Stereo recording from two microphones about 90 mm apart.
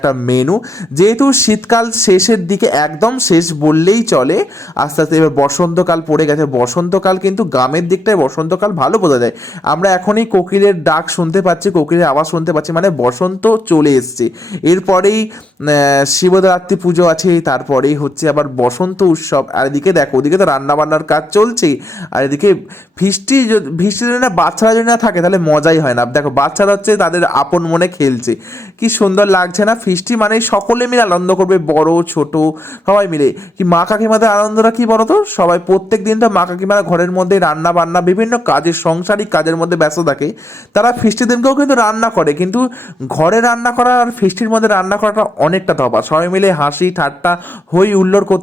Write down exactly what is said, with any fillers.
একটা মেনু। যেহেতু শীতকাল শেষের দিকে, একদম শেষ বললেই চলে, আস্তে আস্তে এবার বসন্তকাল পড়ে গেছে। বসন্তকাল কিন্তু গ্রামের দিকটায় বসন্তকাল ভালো বোঝা যায়। আমরা এখনই কোকিলের ডাক শুনতে পাচ্ছি, কোকিলের আওয়াজ শুনতে পাচ্ছি, মানে বসন্ত চলে এসছে। এরপরেই শিবরাত্রি পুজো আছে, তারপরেই হচ্ছে আবার বসন্ত উৎসব। আর এদিকে দেখো, ওদিকে তো রান্নাবান্নার কাজ চলছেই, আর এদিকে বৃষ্টি বৃষ্টি যদি না বাচ্চারা যদি না থাকে তাহলে মজাই হয় না। দেখো বাচ্চারা হচ্ছে তাদের আপন মনে খেলছে, কি সুন্দর লাগছে না। ফিস্টি মানে সকলে মিলে আনন্দ করবে, বড় ছোট সবাই মিলে। কি মা কাকিমাদের আনন্দটা কি বলো তো, সবাই প্রত্যেক দিন তো মা কাকিমারা ঘরের মধ্যে রান্না বান্না বিভিন্ন কাজের সংসারিক কাজের মধ্যে ব্যস্ত থাকে। তারা ফিস্টির দিনকেও কিন্তু রান্না করে, কিন্তু ঘরে রান্না করা আর ফিস্টির মধ্যে রান্না করাটা অনেকটা তফাৎ। সবাই মিলে হাসি ঠাট্টা হই হুল্লোড় করতে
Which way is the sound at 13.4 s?
20° left (ahead or behind).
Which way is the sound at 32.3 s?
30° left (ahead or behind).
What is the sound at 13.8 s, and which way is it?
Speech, 40° left (ahead or behind).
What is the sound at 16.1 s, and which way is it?
Speech, 35° left (ahead or behind).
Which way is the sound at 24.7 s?
45° left (ahead or behind).